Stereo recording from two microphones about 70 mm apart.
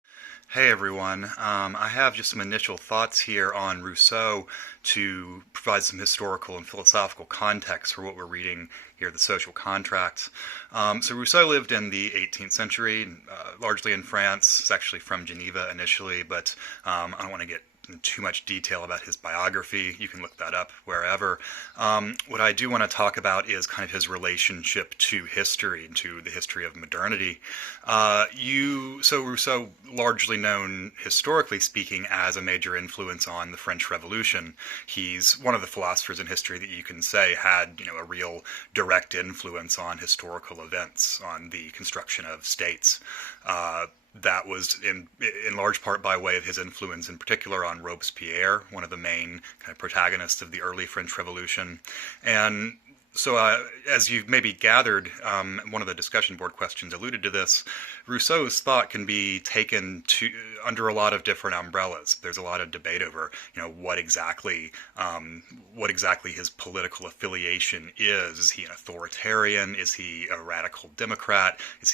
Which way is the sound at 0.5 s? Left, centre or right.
Left.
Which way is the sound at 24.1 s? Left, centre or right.
Left.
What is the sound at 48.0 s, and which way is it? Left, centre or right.
Speech, left.